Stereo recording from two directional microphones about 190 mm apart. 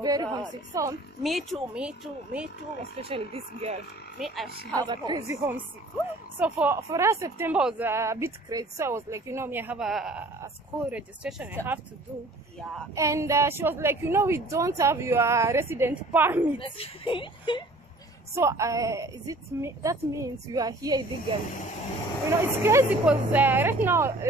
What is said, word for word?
Very homesick song. Me too, me too, me too. Especially this girl. Me, I have a crazy homesick. So for for us, September was a bit crazy. So I was like, you know, me, I have a, a school registration I have to do. Yeah. And uh, she was like, you know, we don't have your resident permit. So uh, is it me? That means you are here illegally. You know, it's crazy because uh, right now.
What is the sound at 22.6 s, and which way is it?
A woman's voice, 15° right (ahead or behind).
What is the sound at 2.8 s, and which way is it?
Speech, 30° right (ahead or behind).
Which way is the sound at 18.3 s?
15° right (ahead or behind).